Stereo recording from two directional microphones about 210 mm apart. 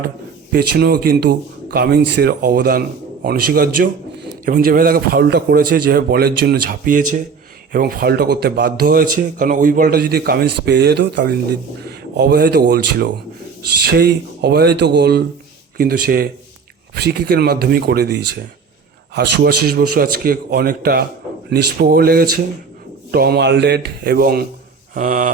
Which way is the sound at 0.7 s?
50° right (ahead or behind).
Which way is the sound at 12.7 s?
50° right (ahead or behind).